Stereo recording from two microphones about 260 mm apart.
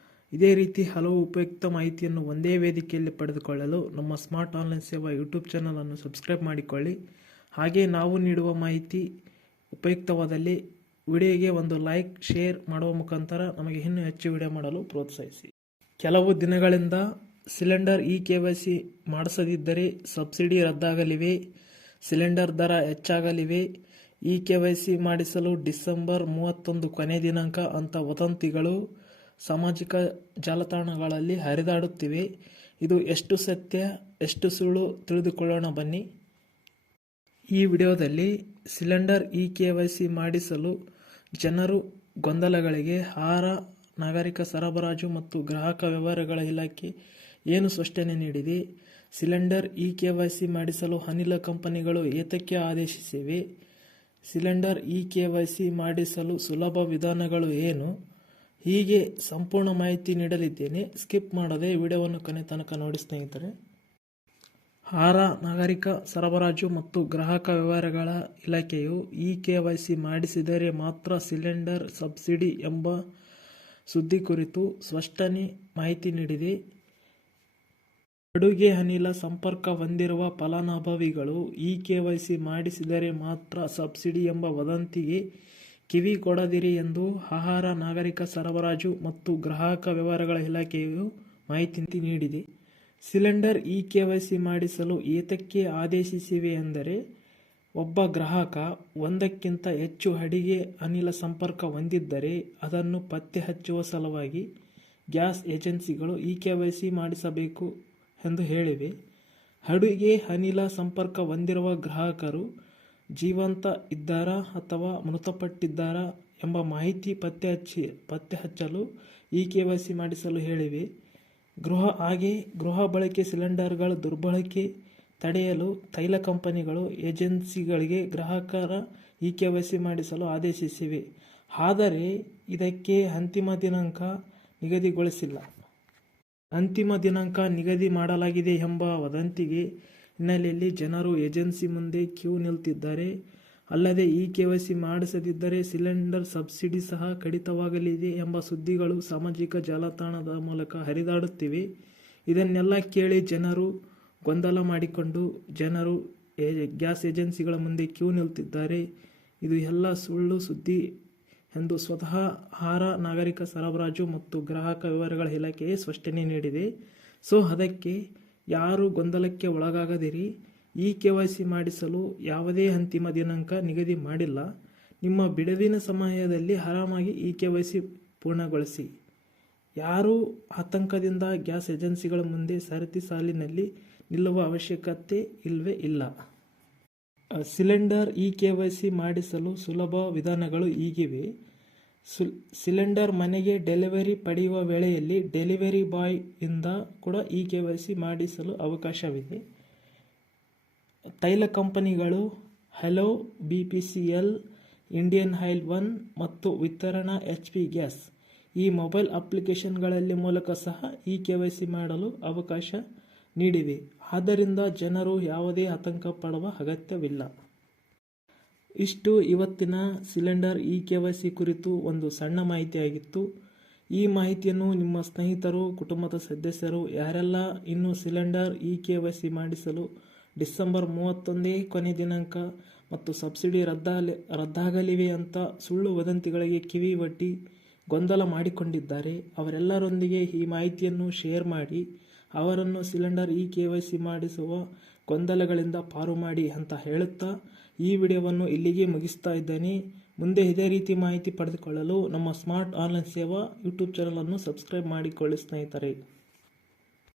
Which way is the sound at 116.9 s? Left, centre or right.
Left.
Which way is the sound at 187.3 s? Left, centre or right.
Left.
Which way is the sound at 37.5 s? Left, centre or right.
Left.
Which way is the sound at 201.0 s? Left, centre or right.
Left.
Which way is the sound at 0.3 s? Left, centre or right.
Left.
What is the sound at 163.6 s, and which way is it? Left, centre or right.
Speech, left.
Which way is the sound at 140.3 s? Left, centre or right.
Left.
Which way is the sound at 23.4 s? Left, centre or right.
Left.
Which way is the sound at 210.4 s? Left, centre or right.
Left.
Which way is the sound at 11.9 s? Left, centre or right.
Left.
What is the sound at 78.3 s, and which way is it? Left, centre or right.
Speech, left.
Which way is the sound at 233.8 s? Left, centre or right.
Left.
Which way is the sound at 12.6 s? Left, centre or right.
Left.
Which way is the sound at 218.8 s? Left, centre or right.
Left.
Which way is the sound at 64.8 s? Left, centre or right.
Left.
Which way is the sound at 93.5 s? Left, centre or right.
Left.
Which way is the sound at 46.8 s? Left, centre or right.
Left.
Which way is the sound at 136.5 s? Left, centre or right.
Left.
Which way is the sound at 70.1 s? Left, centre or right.
Left.